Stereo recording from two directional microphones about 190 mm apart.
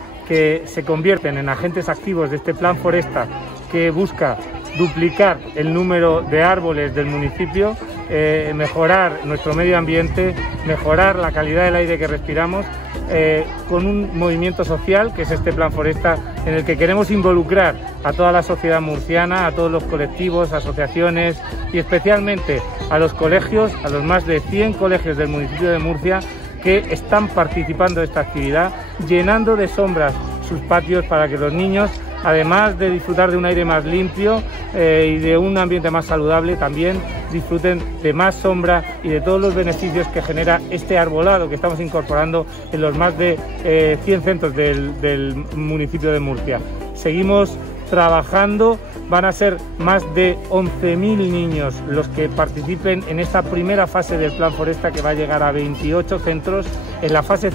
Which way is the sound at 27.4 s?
10° right (ahead or behind).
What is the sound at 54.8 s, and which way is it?
Speech, 20° right (ahead or behind).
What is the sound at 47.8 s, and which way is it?
Speech, 35° right (ahead or behind).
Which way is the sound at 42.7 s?
45° right (ahead or behind).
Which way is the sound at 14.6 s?
5° right (ahead or behind).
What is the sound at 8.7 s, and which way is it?
Speech, 10° right (ahead or behind).